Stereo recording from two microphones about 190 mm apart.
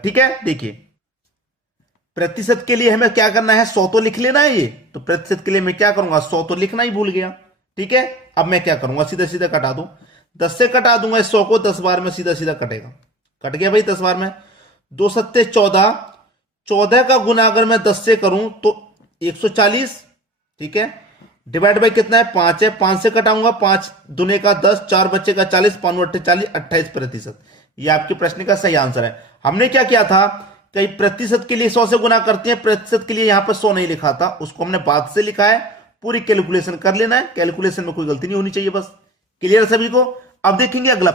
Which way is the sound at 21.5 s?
25° left (ahead or behind).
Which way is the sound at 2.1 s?
20° left (ahead or behind).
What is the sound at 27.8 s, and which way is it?
A man's voice, 20° left (ahead or behind).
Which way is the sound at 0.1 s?
10° left (ahead or behind).